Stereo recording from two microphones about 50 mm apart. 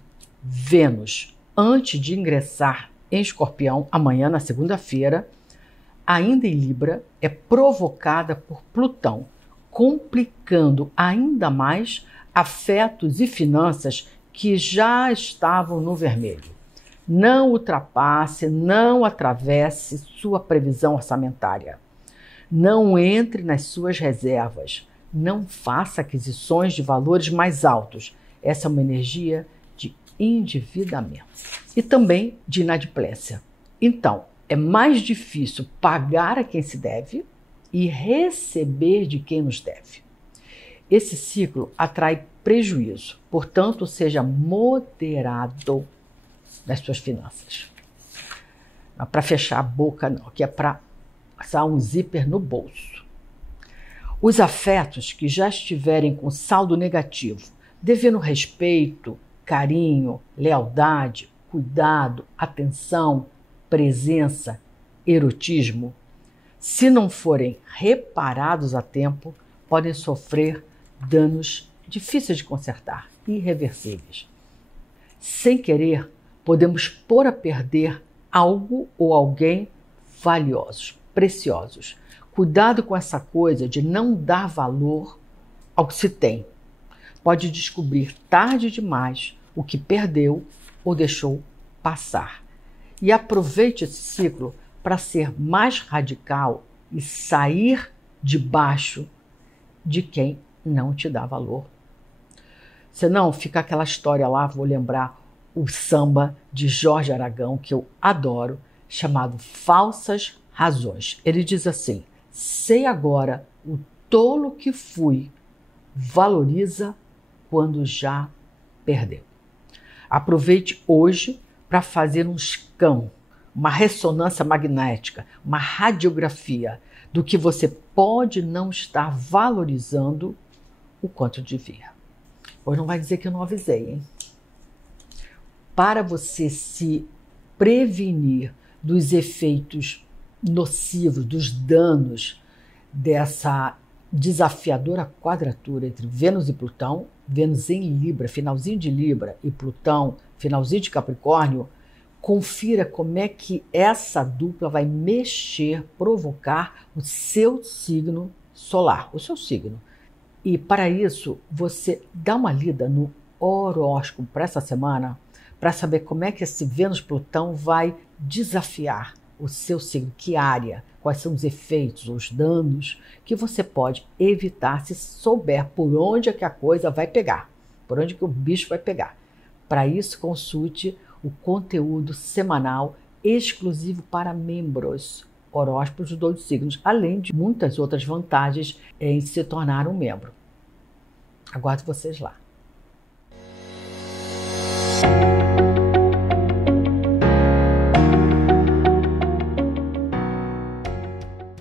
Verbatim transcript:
Vênus, antes de ingressar em Escorpião, amanhã na segunda-feira, ainda em Libra, é provocada por Plutão, complicando ainda mais afetos e finanças que já estavam no vermelho. Não ultrapasse, não atravesse sua previsão orçamentária. Não entre nas suas reservas. Não faça aquisições de valores mais altos. Essa é uma energia de endividamento e também de inadimplência. Então, é mais difícil pagar a quem se deve e receber de quem nos deve. Esse ciclo atrai prejuízo, portanto, seja moderado nas suas finanças. Não é para fechar a boca, não, que é para passar um zíper no bolso. Os afetos que já estiverem com saldo negativo, devendo respeito, carinho, lealdade, cuidado, atenção, presença, erotismo, se não forem reparados a tempo, podem sofrer danos difíceis de consertar, irreversíveis. Sem querer, podemos pôr a perder algo ou alguém valiosos, preciosos. Cuidado com essa coisa de não dar valor ao que se tem. Pode descobrir tarde demais o que perdeu ou deixou passar. E aproveite esse ciclo para ser mais radical e sair debaixo de quem não te dá valor. Senão fica aquela história lá, vou lembrar o samba de Jorge Aragão, que eu adoro, chamado Falsas Razões. Ele diz assim: sei agora o tolo que fui, valoriza quando já perdeu. Aproveite hoje para fazer um scan, uma ressonância magnética, uma radiografia do que você pode não estar valorizando o quanto devia. Pois não vai dizer que eu não avisei, hein? Para você se prevenir dos efeitos nocivos, dos danos dessa desafiadora quadratura entre Vênus e Plutão, Vênus em Libra, finalzinho de Libra, e Plutão, finalzinho de Capricórnio, confira como é que essa dupla vai mexer, provocar o seu signo solar, o seu signo. E para isso, você dá uma lida no horóscopo para essa semana, para saber como é que esse Vênus-Plutão vai desafiar o seu signo, que área, quais são os efeitos, os danos que você pode evitar se souber por onde é que a coisa vai pegar, por onde que o bicho vai pegar. Para isso, consulte o conteúdo semanal exclusivo para membros, horóscopos dos doze signos, além de muitas outras vantagens em se tornar um membro. Aguardo vocês lá.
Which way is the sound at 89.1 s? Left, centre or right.
Centre.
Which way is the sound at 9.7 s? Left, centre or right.
Centre.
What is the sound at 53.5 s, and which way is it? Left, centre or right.
Whispering, centre.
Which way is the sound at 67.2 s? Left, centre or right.
Centre.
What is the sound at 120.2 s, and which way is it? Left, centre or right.
Speech, centre.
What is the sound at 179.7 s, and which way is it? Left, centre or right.
Speech, centre.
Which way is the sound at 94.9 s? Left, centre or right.
Centre.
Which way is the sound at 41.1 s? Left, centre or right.
Centre.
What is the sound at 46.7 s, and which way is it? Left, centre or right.
Speech, centre.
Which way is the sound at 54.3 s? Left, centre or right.
Centre.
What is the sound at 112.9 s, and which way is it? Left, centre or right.
Speech, centre.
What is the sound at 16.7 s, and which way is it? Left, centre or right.
Speech, centre.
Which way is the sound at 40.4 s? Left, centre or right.
Centre.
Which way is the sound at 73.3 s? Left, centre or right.
Left.